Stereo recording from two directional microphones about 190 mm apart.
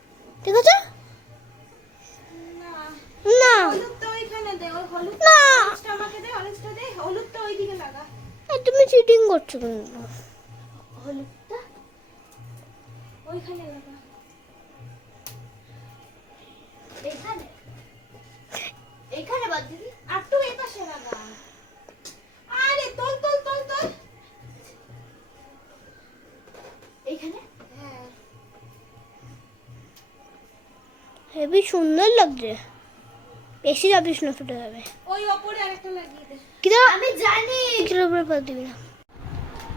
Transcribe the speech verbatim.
ঠিক আছে না হলুদ তো ওইখানে দে ওই হলুদ না আমাকে দে অরেঞ্জটা দে হলুদ তো ওইদিকে লাগা এই তুমি চিটিং করছো হলুদটা ওইখানে লাগা এখানে এখানে বাদ দিবি আর তুই এই পাশে লাগা আরে তোল তোল তোল তোল এইখানে হ্যাঁ হেভি সুন্দর লাগছে বেশি যাবিস না ফুটে যাবে ওই উপরে আরেকটা লাগিয়ে দে কি আমি জানি কির উপরে পা দিবি না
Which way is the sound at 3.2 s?
5° left (ahead or behind).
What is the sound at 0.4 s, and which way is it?
Speech, 15° left (ahead or behind).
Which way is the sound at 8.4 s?
5° right (ahead or behind).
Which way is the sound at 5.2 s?
10° left (ahead or behind).